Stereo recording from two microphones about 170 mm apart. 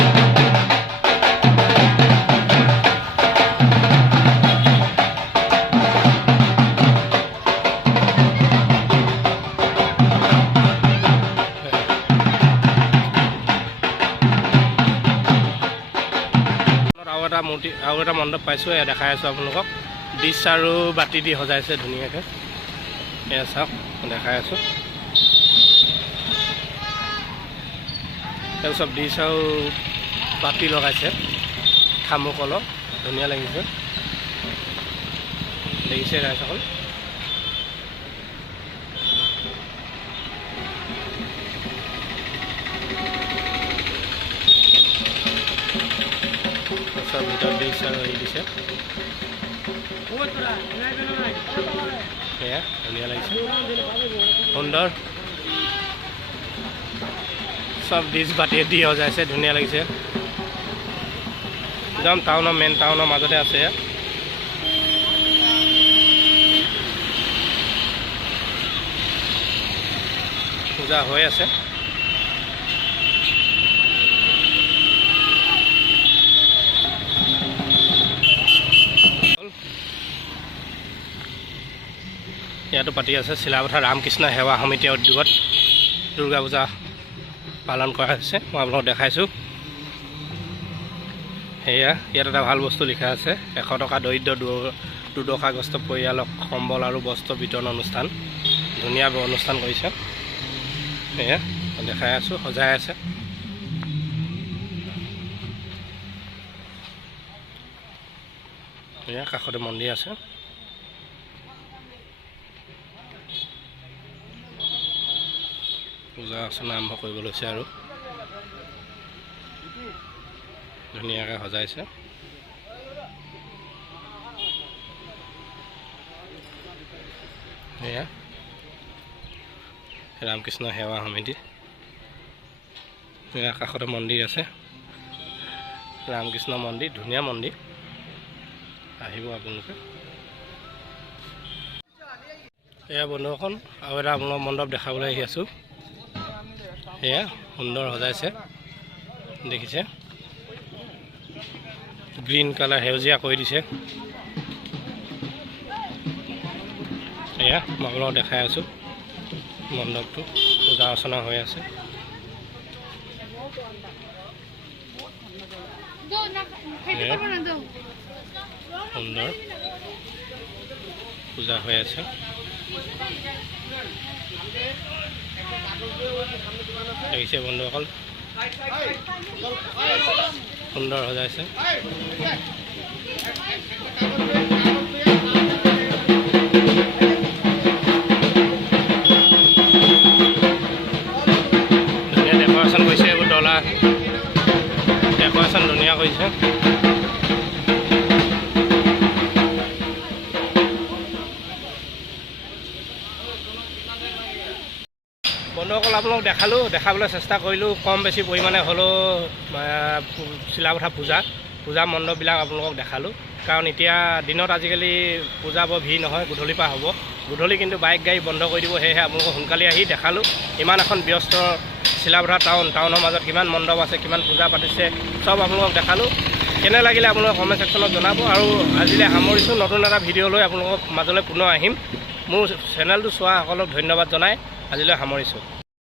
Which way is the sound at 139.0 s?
5° right (ahead or behind).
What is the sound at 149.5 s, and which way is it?
Speech, 5° right (ahead or behind).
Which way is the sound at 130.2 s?
Centre (ahead or behind).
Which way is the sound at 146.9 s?
Centre (ahead or behind).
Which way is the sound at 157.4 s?
10° right (ahead or behind).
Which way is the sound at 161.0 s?
10° right (ahead or behind).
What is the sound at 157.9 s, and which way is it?
Speech, 5° right (ahead or behind).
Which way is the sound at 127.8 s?
5° right (ahead or behind).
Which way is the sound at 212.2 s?
5° right (ahead or behind).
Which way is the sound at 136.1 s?
5° right (ahead or behind).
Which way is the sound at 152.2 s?
5° right (ahead or behind).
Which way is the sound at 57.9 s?
Centre (ahead or behind).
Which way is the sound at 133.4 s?
10° right (ahead or behind).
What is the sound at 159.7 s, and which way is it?
Speech, 20° right (ahead or behind).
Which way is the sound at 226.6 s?
5° right (ahead or behind).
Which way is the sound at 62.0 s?
5° right (ahead or behind).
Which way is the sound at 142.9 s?
Centre (ahead or behind).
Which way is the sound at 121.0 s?
Centre (ahead or behind).